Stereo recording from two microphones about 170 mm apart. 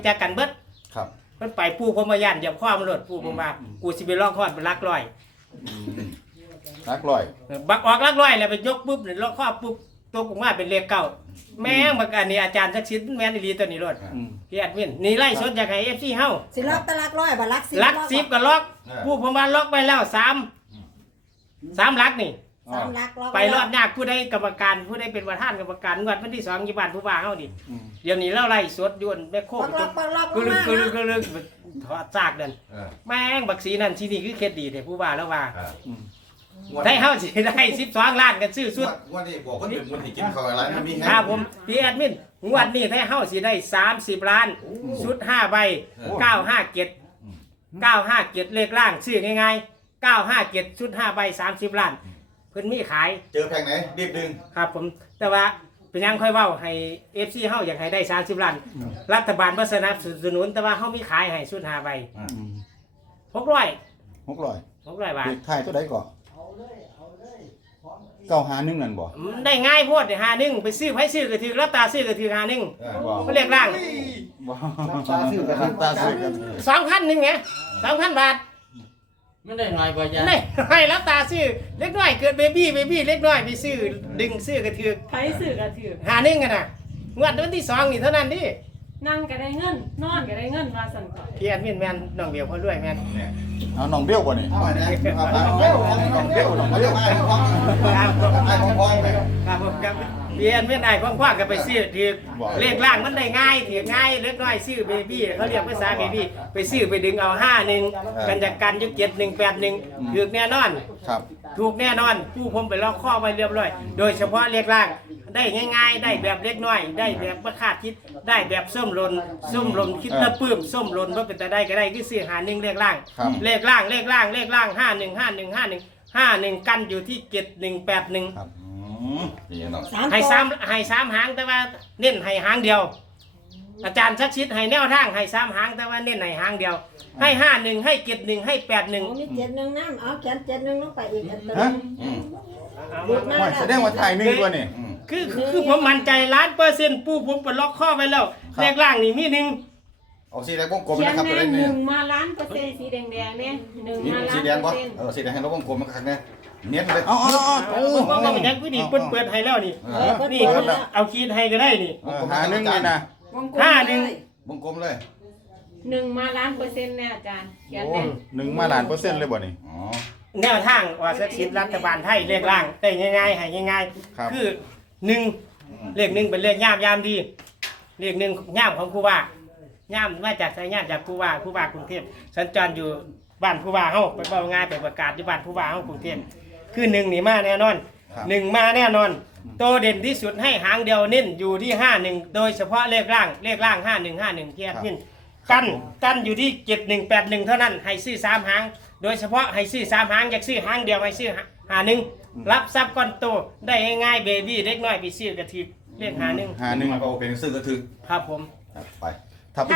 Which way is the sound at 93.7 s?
15° left (ahead or behind).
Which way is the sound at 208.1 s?
10° left (ahead or behind).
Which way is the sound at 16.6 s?
20° right (ahead or behind).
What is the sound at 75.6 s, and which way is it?
Speech, 15° left (ahead or behind).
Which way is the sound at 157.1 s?
15° left (ahead or behind).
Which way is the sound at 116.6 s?
10° left (ahead or behind).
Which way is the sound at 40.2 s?
40° right (ahead or behind).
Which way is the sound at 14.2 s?
20° left (ahead or behind).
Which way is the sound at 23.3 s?
Centre (ahead or behind).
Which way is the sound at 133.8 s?
Centre (ahead or behind).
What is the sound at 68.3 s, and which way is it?
Speech, 20° left (ahead or behind).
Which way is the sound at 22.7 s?
20° right (ahead or behind).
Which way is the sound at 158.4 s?
5° left (ahead or behind).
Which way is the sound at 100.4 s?
10° left (ahead or behind).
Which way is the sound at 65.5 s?
20° left (ahead or behind).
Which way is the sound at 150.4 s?
20° left (ahead or behind).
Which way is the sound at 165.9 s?
50° right (ahead or behind).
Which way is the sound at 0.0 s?
5° left (ahead or behind).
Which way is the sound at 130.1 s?
5° left (ahead or behind).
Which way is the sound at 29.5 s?
20° right (ahead or behind).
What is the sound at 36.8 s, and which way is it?
Speech, 5° left (ahead or behind).